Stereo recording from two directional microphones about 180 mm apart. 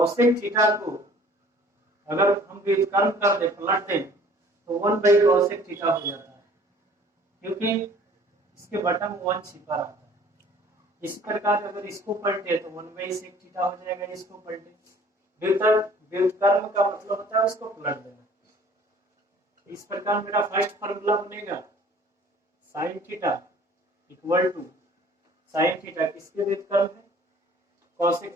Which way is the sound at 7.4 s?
15° right (ahead or behind).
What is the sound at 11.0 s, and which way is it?
Speech, 15° right (ahead or behind).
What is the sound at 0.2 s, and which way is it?
Speech, 15° right (ahead or behind).